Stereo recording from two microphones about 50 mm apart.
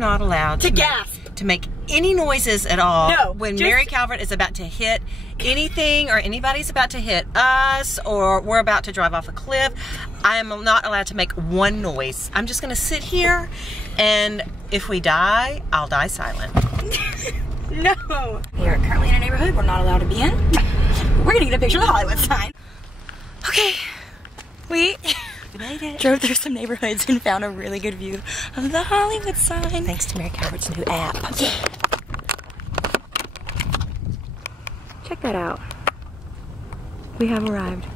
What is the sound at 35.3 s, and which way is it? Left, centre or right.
Speech, centre.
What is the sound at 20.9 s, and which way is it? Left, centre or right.
A woman's voice, centre.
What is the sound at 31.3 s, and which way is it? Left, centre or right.
Speech, centre.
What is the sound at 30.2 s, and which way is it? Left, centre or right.
Speech, centre.